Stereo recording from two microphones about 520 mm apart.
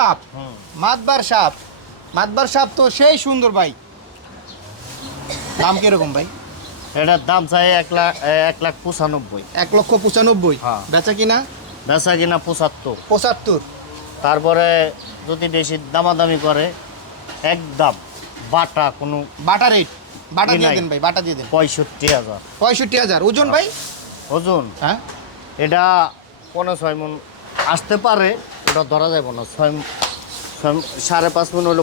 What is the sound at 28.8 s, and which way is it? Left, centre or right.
Speech, centre.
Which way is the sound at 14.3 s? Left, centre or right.
Left.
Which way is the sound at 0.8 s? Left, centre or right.
Right.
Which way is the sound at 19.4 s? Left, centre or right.
Right.